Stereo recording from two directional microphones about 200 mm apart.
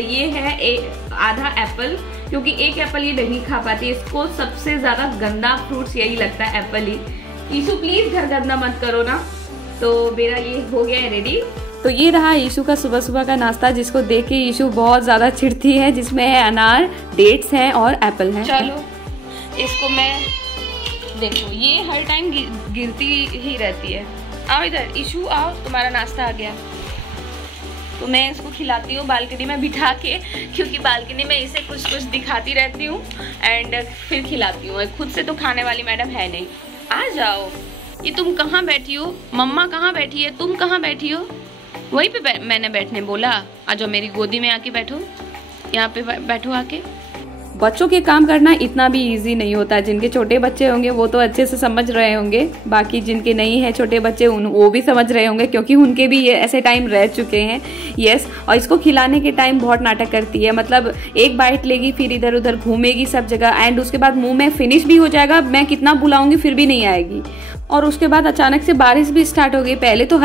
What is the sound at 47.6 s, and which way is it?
A woman's voice, centre (ahead or behind).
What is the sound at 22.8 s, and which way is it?
A woman's voice, 5° right (ahead or behind).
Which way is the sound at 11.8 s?
5° right (ahead or behind).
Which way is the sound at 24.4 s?
5° left (ahead or behind).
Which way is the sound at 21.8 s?
20° left (ahead or behind).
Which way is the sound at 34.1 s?
20° left (ahead or behind).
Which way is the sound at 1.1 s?
Centre (ahead or behind).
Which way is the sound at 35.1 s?
5° left (ahead or behind).